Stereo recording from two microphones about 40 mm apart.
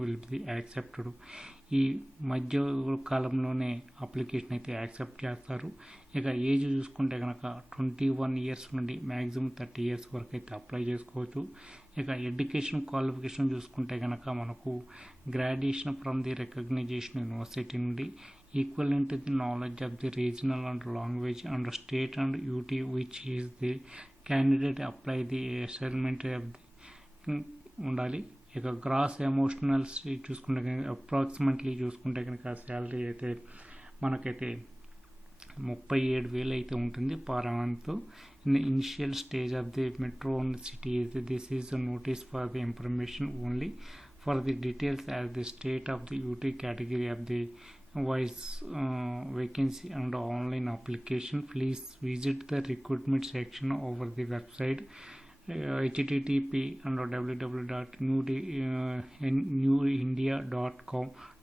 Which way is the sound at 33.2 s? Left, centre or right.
Right.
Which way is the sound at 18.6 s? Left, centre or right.
Centre.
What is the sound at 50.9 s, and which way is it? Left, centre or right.
Speech, centre.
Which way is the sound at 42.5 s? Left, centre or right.
Centre.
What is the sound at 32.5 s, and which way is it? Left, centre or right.
Speech, right.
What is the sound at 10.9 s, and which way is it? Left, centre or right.
Speech, right.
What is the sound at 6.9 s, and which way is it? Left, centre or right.
Speech, centre.